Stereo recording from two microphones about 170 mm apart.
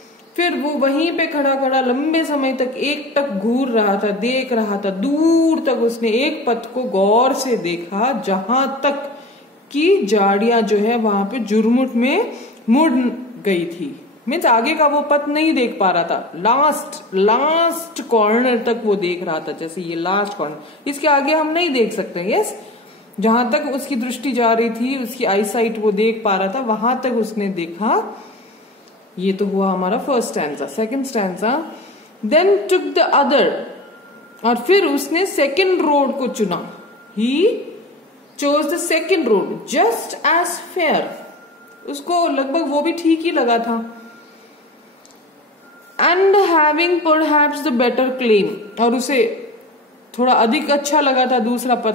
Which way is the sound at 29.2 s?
40° left (ahead or behind).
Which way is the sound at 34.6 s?
35° left (ahead or behind).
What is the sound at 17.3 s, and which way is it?
A woman's voice, 40° left (ahead or behind).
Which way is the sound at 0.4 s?
45° left (ahead or behind).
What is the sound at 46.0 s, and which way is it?
A woman's voice, 35° left (ahead or behind).